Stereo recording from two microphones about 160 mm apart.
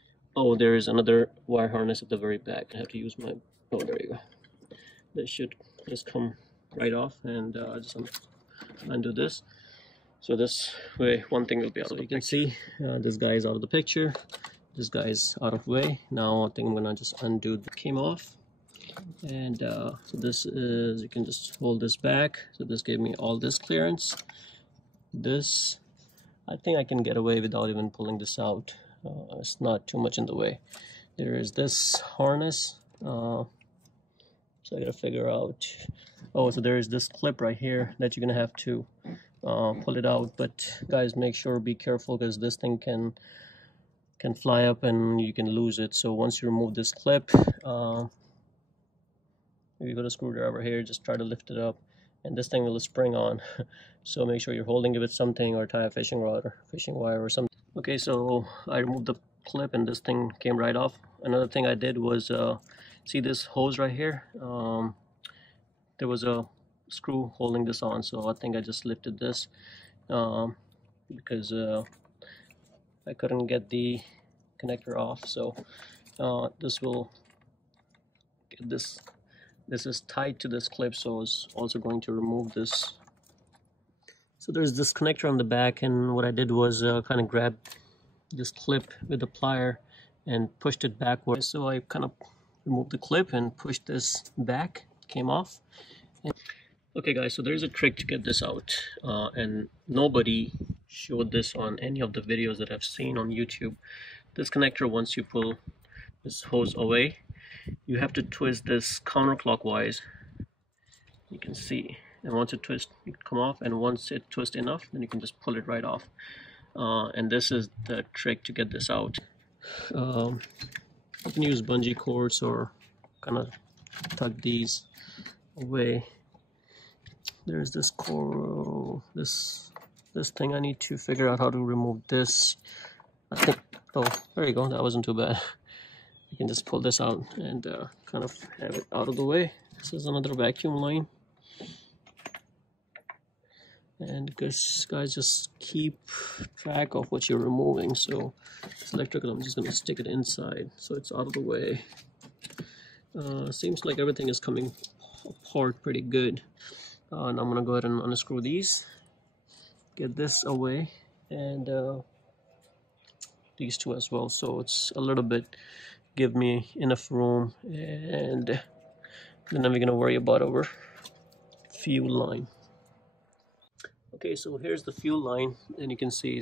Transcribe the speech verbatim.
Oh, there is another wire harness at the very back. I have to use my, oh, there you go. That should just come right off, and uh, just undo this. So this way, one thing will be out of the picture. You can see uh, this guy is out of the picture. This guy is out of the way. Now I think I'm gonna just undo the came off. And uh, so this is, you can just hold this back. So this gave me all this clearance. This, I think I can get away without even pulling this out. Uh, it's not too much in the way. There is this harness. Uh, so I gotta figure out. Oh, so there is this clip right here that you're gonna have to uh, pull it out. But guys, make sure, be careful, because this thing can can fly up and you can lose it. So once you remove this clip, uh, if you got a screwdriver here, just try to lift it up, and this thing will spring on. So make sure you're holding it with something, or tie a fishing rod or fishing wire or something. Okay, so I removed the clip and this thing came right off. Another thing I did was, uh, see this hose right here? Um, there was a screw holding this on, so I think I just lifted this um, because uh, I couldn't get the connector off. So uh, this will get this. This is tied to this clip, so it's also going to remove this. So there's this connector on the back, and what I did was uh, kind of grab this clip with a plier and pushed it backwards. So I kind of removed the clip and pushed this back, came off. And okay guys, so there's a trick to get this out, uh, and nobody showed this on any of the videos that I've seen on YouTube. This connector, once you pull this hose away, you have to twist this counterclockwise. You can see, and once it twists, it come off, and once it twists enough, then you can just pull it right off. Uh, and this is the trick to get this out. Um, you can use bungee cords or kind of tug these away. There's this cord, this this thing. I need to figure out how to remove this. I think, oh, there you go. That wasn't too bad. You can just pull this out and uh, kind of have it out of the way. This is another vacuum line. And guys, guys just keep track of what you're removing. So it's electrical. I'm just going to stick it inside so it's out of the way. Uh, seems like everything is coming apart pretty good. Uh, and I'm going to go ahead and unscrew these. Get this away. And uh, these two as well. So it's a little bit... give me enough room, and then we're gonna worry about our fuel line. Okay, so here's the fuel line, and you can see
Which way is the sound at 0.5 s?
Centre (ahead or behind).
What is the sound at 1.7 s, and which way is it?
Speech, 30° right (ahead or behind).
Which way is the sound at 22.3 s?
30° left (ahead or behind).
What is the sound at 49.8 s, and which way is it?
Speech, 10° left (ahead or behind).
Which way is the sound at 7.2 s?
35° right (ahead or behind).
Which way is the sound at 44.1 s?
15° left (ahead or behind).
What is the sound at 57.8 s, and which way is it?
Speech, 5° left (ahead or behind).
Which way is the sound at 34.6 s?
40° left (ahead or behind).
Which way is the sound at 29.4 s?
35° left (ahead or behind).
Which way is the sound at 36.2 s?
15° left (ahead or behind).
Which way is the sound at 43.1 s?
15° left (ahead or behind).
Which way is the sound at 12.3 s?
25° left (ahead or behind).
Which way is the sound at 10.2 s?
Centre (ahead or behind).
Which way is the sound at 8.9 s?
30° right (ahead or behind).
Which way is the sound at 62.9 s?
Centre (ahead or behind).